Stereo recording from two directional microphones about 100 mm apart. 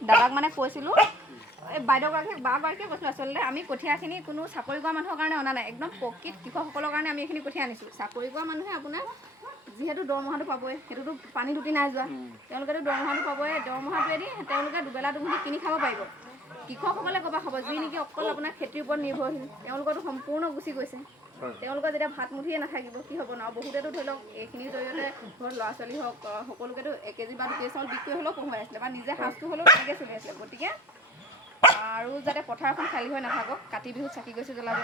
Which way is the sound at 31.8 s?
15° right (ahead or behind).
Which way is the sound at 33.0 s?
5° right (ahead or behind).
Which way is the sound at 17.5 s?
15° right (ahead or behind).